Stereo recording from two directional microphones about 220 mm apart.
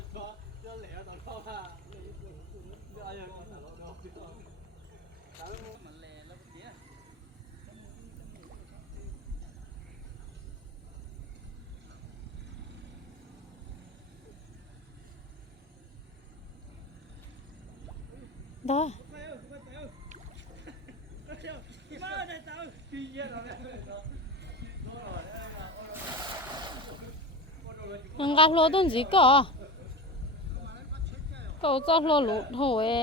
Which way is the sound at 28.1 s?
25° left (ahead or behind).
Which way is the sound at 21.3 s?
55° right (ahead or behind).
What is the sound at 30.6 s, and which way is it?
Vehicle, 50° right (ahead or behind).